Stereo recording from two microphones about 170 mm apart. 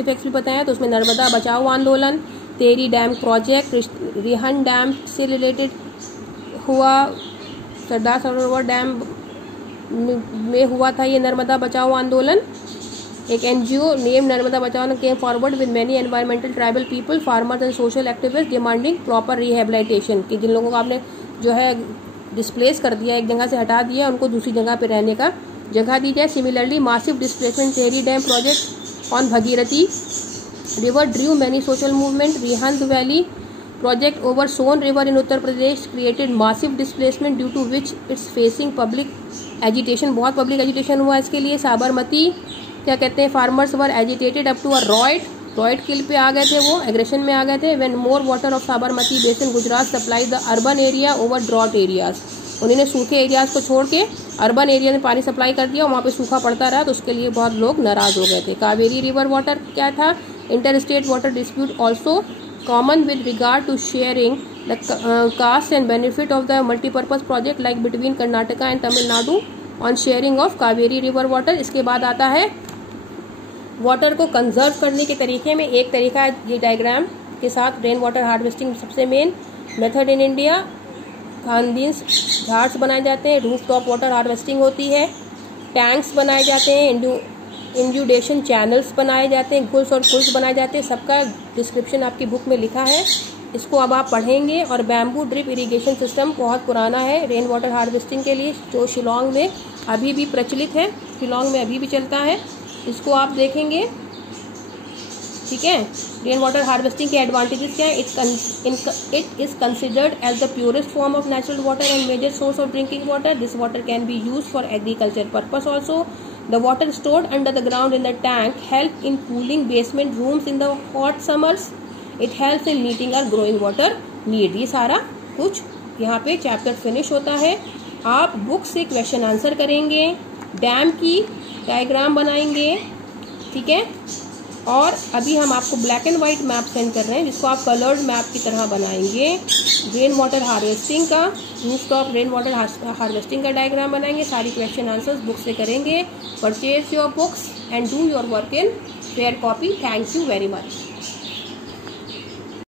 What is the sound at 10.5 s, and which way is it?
A woman's voice, 25° left (ahead or behind).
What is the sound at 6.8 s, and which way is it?
A woman's voice, 25° left (ahead or behind).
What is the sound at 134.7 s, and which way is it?
A woman's voice, 40° left (ahead or behind).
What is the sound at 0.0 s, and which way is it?
A woman's voice, 30° left (ahead or behind).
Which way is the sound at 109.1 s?
35° left (ahead or behind).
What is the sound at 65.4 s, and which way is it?
A woman's voice, 25° left (ahead or behind).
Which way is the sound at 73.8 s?
30° left (ahead or behind).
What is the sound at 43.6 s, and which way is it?
A woman's voice, 25° left (ahead or behind).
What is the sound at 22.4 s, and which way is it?
A woman's voice, 25° left (ahead or behind).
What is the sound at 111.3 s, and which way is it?
A woman's voice, 35° left (ahead or behind).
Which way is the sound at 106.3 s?
40° left (ahead or behind).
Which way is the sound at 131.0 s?
40° left (ahead or behind).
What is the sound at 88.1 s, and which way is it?
A woman's voice, 30° left (ahead or behind).